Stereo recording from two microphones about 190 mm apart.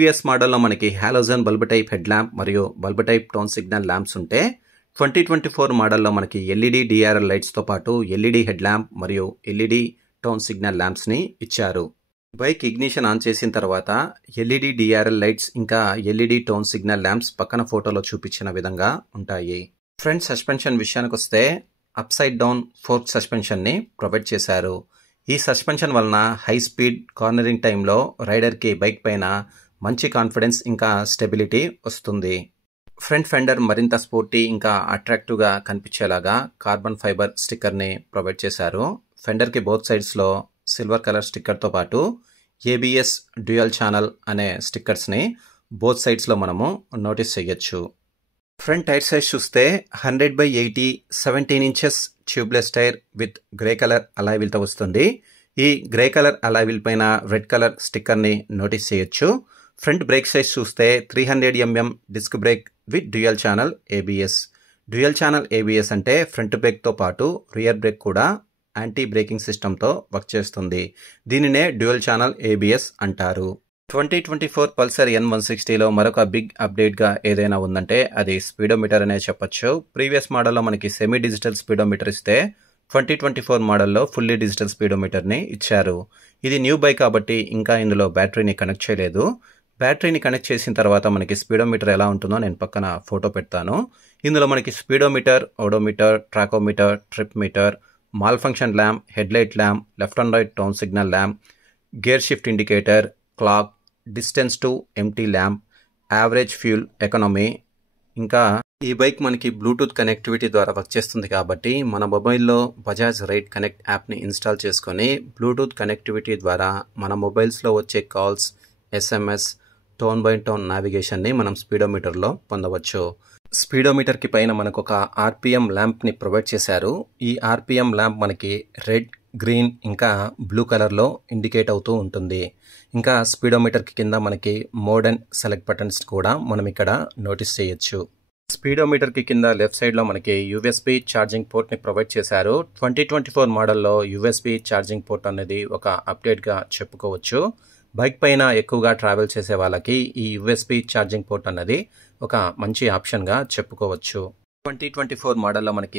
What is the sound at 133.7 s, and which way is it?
Speech, 15° right (ahead or behind).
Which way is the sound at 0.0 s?
10° right (ahead or behind).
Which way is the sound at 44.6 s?
15° right (ahead or behind).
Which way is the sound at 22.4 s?
15° right (ahead or behind).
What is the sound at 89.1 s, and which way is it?
Speech, 10° right (ahead or behind).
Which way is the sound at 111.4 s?
15° right (ahead or behind).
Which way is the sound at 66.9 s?
10° right (ahead or behind).